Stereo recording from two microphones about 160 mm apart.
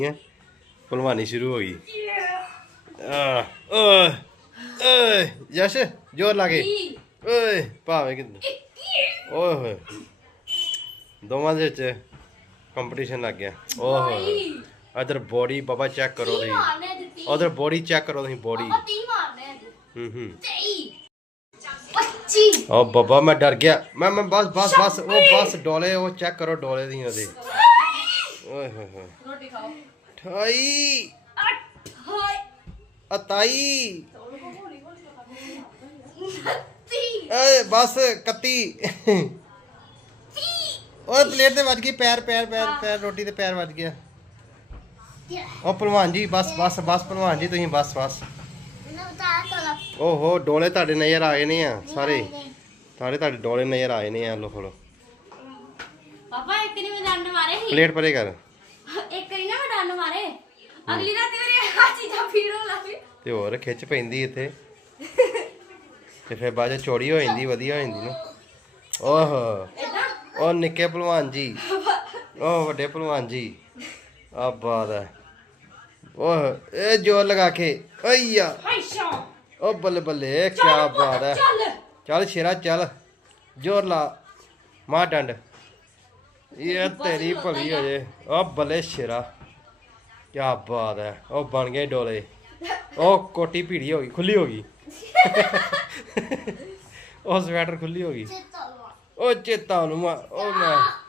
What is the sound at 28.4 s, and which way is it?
Speech, 10° right (ahead or behind).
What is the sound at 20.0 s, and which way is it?
Speech, 5° right (ahead or behind).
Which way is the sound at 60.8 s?
25° right (ahead or behind).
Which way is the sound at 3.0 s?
5° right (ahead or behind).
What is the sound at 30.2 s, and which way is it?
Speech, 10° right (ahead or behind).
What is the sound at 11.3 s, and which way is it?
Speech, 10° right (ahead or behind).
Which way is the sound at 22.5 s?
10° right (ahead or behind).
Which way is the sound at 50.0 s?
10° right (ahead or behind).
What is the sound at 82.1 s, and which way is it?
A man's voice, 5° right (ahead or behind).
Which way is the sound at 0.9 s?
5° right (ahead or behind).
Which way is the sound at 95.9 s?
5° right (ahead or behind).